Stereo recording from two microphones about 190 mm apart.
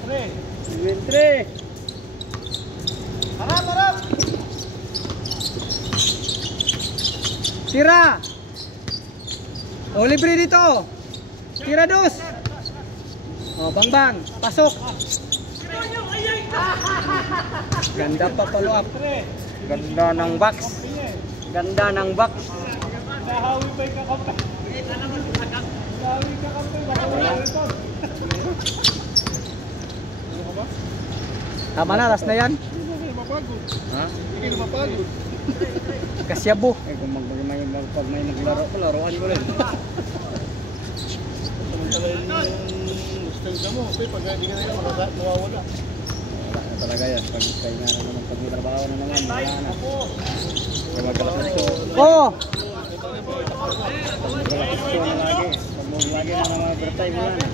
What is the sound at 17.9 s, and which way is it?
Speech, 55° left (ahead or behind).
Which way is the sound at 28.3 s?
5° left (ahead or behind).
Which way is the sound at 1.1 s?
40° right (ahead or behind).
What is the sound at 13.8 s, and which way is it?
Speech, 55° left (ahead or behind).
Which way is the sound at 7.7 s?
60° left (ahead or behind).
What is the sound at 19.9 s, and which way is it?
Speech, 10° left (ahead or behind).